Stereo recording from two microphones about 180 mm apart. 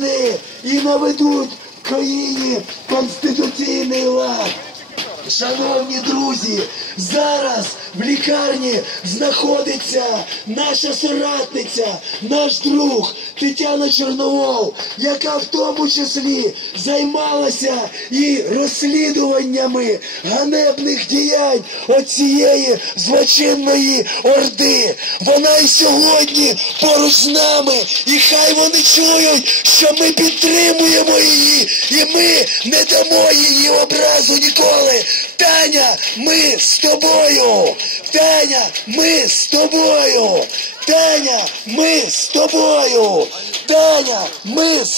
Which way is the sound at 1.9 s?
20° right (ahead or behind).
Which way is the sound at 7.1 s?
45° right (ahead or behind).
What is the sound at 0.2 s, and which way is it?
A man's voice, 35° right (ahead or behind).